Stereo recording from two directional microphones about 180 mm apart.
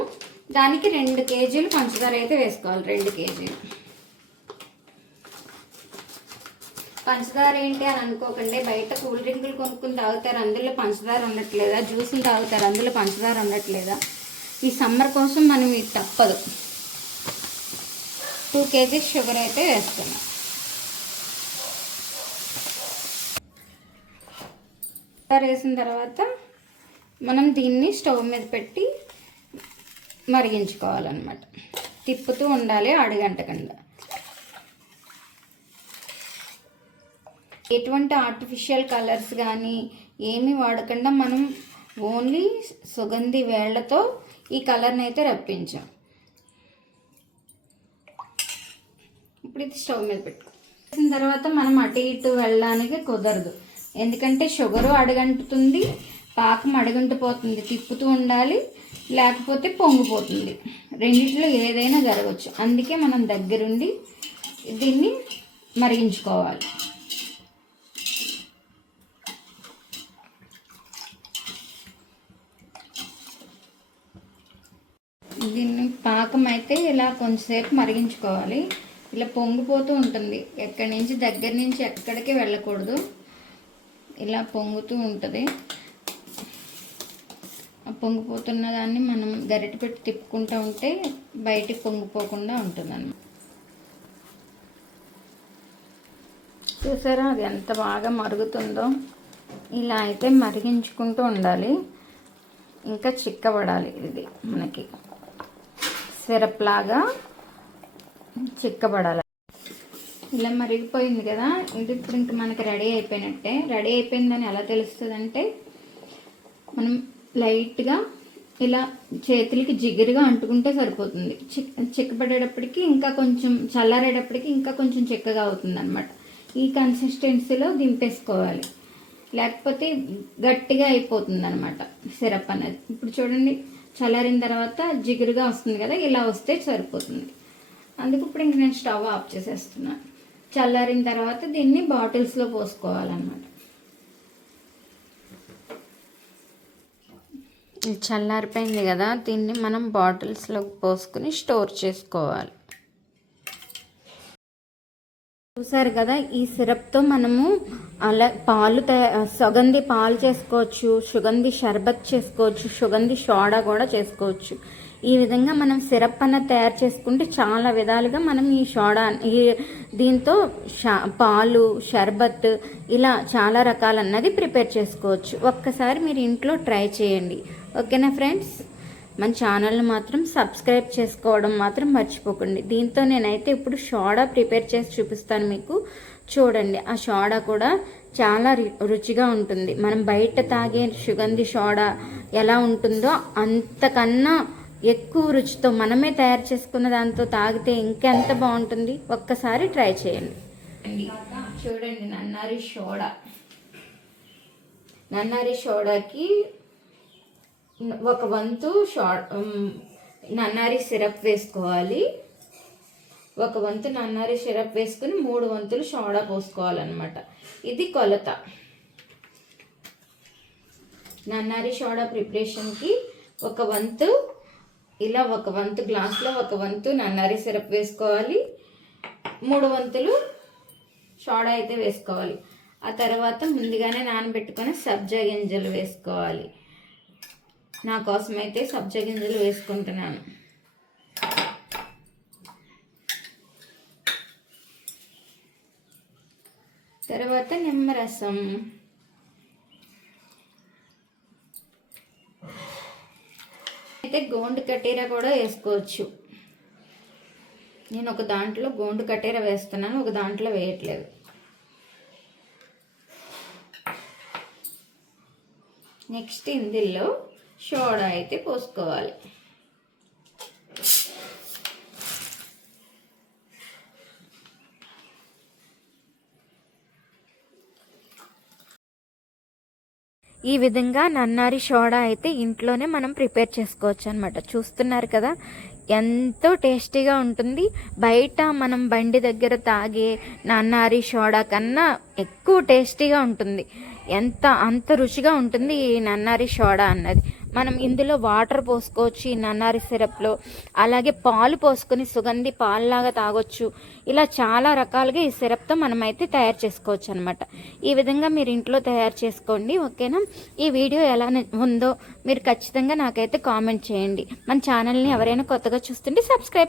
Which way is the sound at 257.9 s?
40° right (ahead or behind).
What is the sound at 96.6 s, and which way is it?
Speech, 10° left (ahead or behind).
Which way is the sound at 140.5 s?
35° left (ahead or behind).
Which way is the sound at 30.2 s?
55° right (ahead or behind).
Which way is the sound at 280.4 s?
5° left (ahead or behind).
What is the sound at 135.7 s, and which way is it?
A woman's voice, 30° left (ahead or behind).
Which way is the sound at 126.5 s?
25° left (ahead or behind).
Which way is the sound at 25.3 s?
60° right (ahead or behind).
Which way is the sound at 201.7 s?
5° right (ahead or behind).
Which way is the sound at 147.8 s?
Centre (ahead or behind).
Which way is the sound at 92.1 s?
40° left (ahead or behind).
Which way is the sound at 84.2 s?
45° left (ahead or behind).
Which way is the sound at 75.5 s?
45° left (ahead or behind).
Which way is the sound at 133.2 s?
25° left (ahead or behind).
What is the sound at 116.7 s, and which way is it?
A woman's voice, 25° left (ahead or behind).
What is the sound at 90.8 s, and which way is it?
Speech, 45° left (ahead or behind).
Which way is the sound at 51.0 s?
25° left (ahead or behind).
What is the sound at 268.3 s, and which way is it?
A woman's voice, 40° right (ahead or behind).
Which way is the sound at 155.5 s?
10° left (ahead or behind).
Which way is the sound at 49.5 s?
45° right (ahead or behind).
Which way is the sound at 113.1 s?
30° left (ahead or behind).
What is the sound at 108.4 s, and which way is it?
Speech, 10° left (ahead or behind).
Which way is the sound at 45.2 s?
50° right (ahead or behind).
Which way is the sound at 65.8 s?
35° left (ahead or behind).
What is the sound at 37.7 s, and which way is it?
A woman's voice, 50° right (ahead or behind).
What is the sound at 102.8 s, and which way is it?
Speech, 10° left (ahead or behind).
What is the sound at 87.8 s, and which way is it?
Speech, 40° left (ahead or behind).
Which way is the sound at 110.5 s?
20° left (ahead or behind).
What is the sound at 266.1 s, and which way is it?
Speech, 45° right (ahead or behind).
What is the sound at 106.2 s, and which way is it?
Speech, 10° left (ahead or behind).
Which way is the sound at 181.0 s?
10° left (ahead or behind).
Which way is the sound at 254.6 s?
40° right (ahead or behind).